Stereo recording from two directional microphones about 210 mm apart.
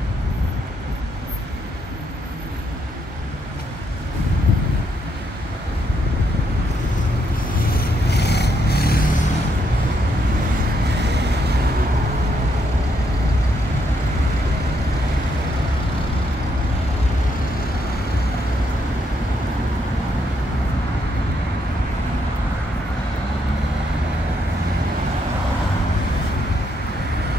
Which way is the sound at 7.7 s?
50° left (ahead or behind).